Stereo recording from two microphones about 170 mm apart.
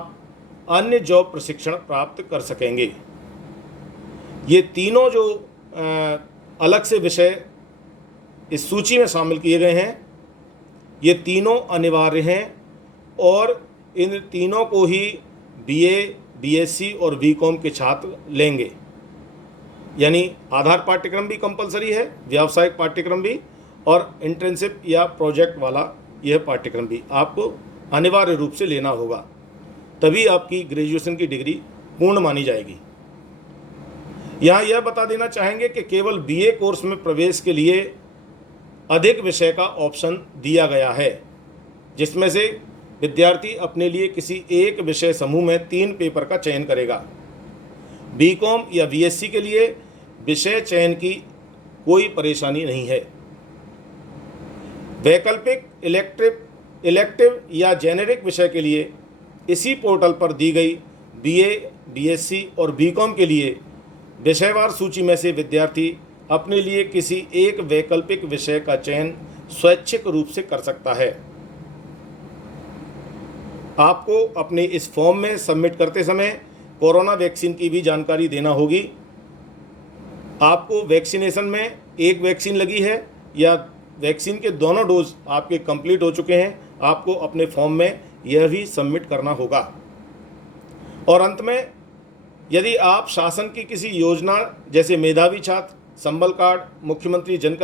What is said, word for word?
अन्य जॉब प्रशिक्षण प्राप्त कर सकेंगे। ये तीनों जो आ, अलग से विषय इस सूची में शामिल किए गए हैं, ये तीनों अनिवार्य हैं और इन तीनों को ही बीए, बीएससी और बीकॉम के छात्र लेंगे। यानी आधार पाठ्यक्रम भी कंपलसरी है, व्यावसायिक पाठ्यक्रम भी, और इंटर्नशिप या प्रोजेक्ट वाला यह पाठ्यक्रम भी आपको अनिवार्य रूप से लेना होगा, तभी आपकी ग्रेजुएशन की डिग्री पूर्ण मानी जाएगी। यहाँ यह बता देना चाहेंगे कि केवल बीए कोर्स में प्रवेश के लिए अधिक विषय का ऑप्शन दिया गया है, जिसमें से विद्यार्थी अपने लिए किसी एक विषय समूह में तीन पेपर का चयन करेगा। बीकॉम या बीएससी के लिए विषय चयन की कोई परेशानी नहीं है। वैकल्पिक, इलेक्टिव इलेक्टिव या जेनेरिक विषय के लिए इसी पोर्टल पर दी गई बीए, बीएससी और बीकॉम के लिए विषयवार सूची में से विद्यार्थी अपने लिए किसी एक वैकल्पिक विषय का चयन स्वैच्छिक रूप से कर सकता है। आपको अपने इस फॉर्म में सबमिट करते समय कोरोना वैक्सीन की भी जानकारी देना होगी। आपको वैक्सीनेशन में एक वैक्सीन लगी है या वैक्सीन के दोनों डोज आपके कंप्लीट हो चुके हैं, आपको अपने फॉर्म में यह भी सबमिट करना होगा। और अंत में, यदि आप शासन की किसी योजना जैसे मेधावी छात्र, संबल कार्ड, मुख्यमंत्री जन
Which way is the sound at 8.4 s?
45° right (ahead or behind).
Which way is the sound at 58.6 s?
45° right (ahead or behind).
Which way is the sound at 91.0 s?
45° right (ahead or behind).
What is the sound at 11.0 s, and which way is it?
A man's voice, 45° right (ahead or behind).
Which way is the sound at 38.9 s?
45° right (ahead or behind).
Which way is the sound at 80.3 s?
45° right (ahead or behind).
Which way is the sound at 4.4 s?
45° right (ahead or behind).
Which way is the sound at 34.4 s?
45° right (ahead or behind).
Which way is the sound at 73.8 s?
45° right (ahead or behind).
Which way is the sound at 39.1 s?
45° right (ahead or behind).